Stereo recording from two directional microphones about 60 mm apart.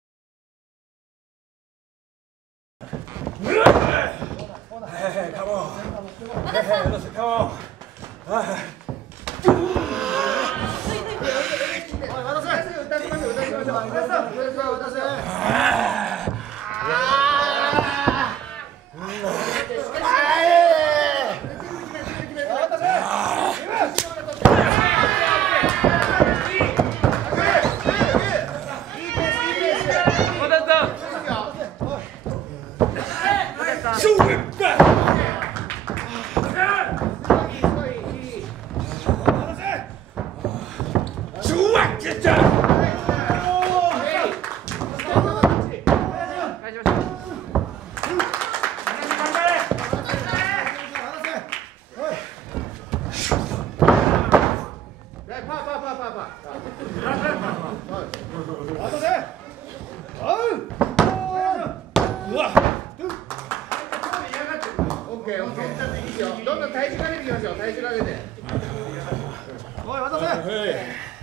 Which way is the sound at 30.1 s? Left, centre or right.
Right.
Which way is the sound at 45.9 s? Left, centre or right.
Centre.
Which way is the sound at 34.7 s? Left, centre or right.
Centre.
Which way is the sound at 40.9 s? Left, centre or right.
Centre.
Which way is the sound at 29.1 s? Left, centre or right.
Centre.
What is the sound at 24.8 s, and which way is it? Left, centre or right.
Run, centre.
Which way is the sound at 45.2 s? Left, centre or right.
Centre.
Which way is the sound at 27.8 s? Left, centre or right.
Centre.